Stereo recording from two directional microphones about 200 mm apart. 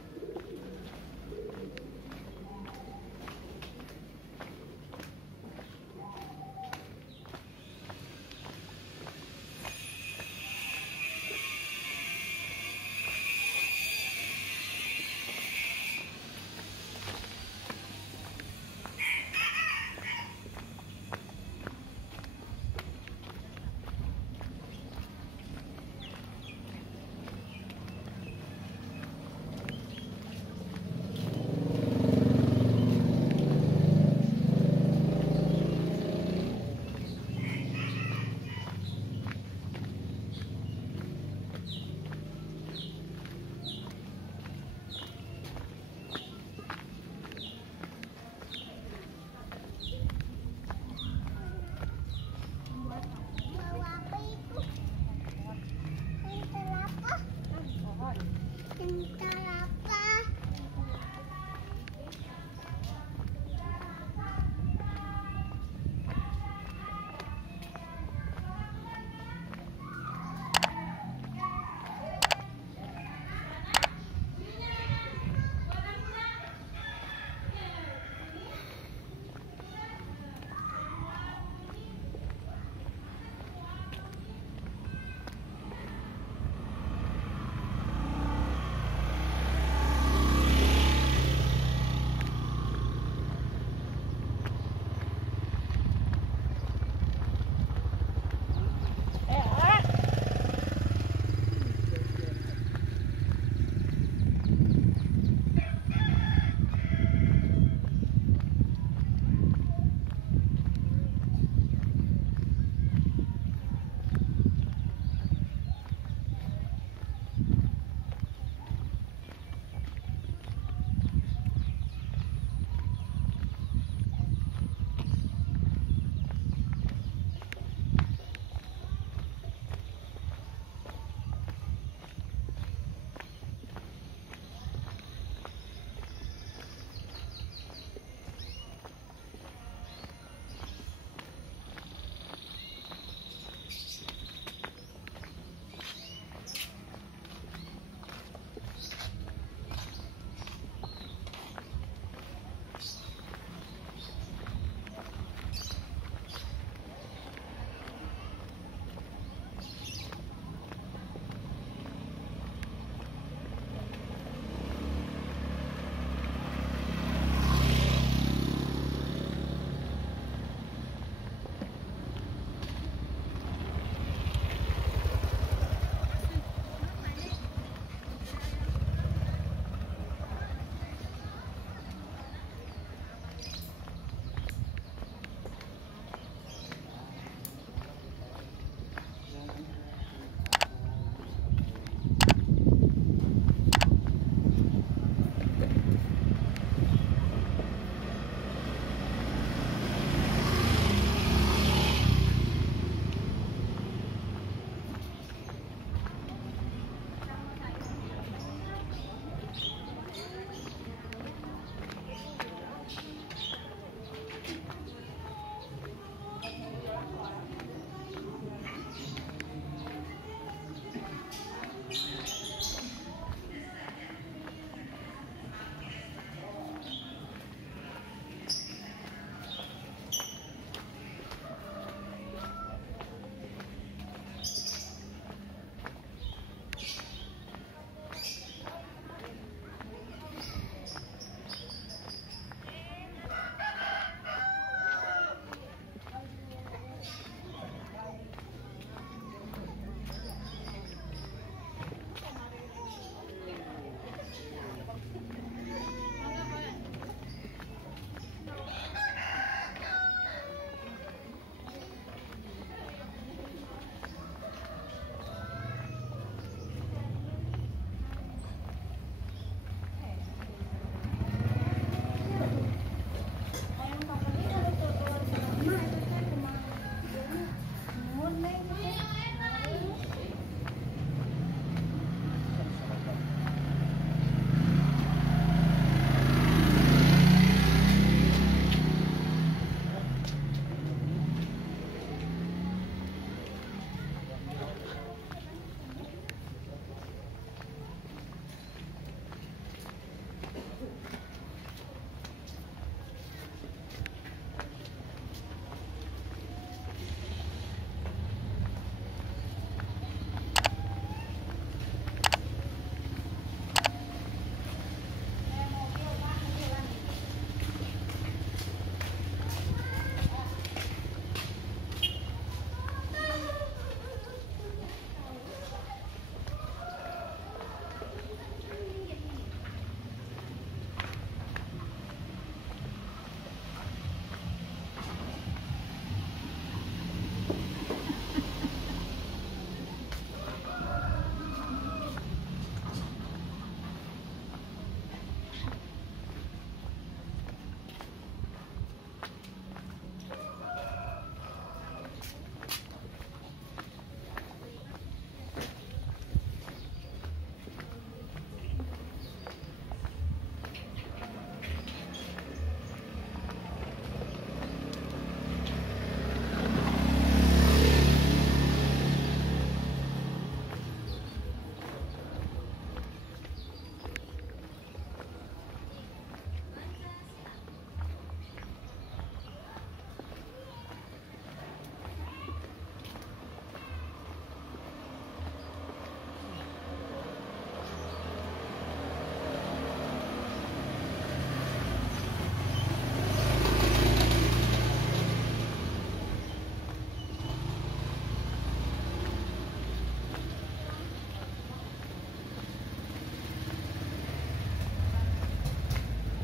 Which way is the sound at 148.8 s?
20° right (ahead or behind).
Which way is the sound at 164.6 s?
5° left (ahead or behind).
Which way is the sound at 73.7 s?
Centre (ahead or behind).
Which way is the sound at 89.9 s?
20° right (ahead or behind).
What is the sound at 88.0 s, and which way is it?
Vehicle, 10° right (ahead or behind).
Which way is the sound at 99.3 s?
30° left (ahead or behind).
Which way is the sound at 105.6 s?
45° left (ahead or behind).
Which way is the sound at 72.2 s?
Centre (ahead or behind).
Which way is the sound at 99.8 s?
40° right (ahead or behind).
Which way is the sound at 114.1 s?
5° left (ahead or behind).